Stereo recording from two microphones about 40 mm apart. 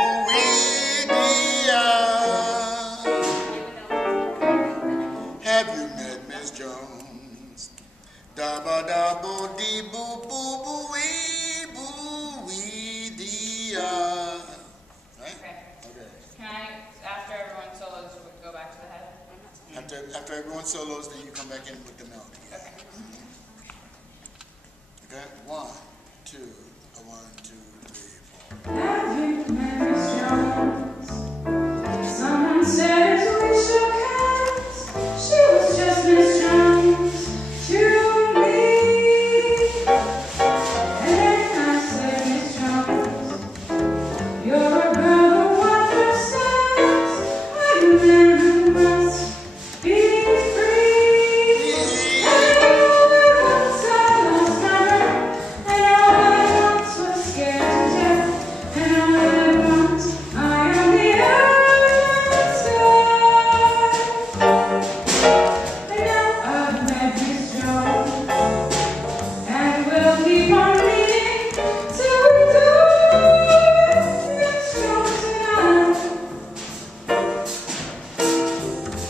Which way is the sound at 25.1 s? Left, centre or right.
Centre.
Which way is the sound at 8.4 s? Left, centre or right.
Centre.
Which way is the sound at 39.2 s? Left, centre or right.
Centre.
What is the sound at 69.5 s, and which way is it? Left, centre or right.
Music, centre.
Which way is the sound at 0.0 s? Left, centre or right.
Centre.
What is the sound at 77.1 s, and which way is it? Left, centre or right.
Music, centre.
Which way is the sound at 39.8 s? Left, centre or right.
Centre.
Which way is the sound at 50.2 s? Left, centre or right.
Centre.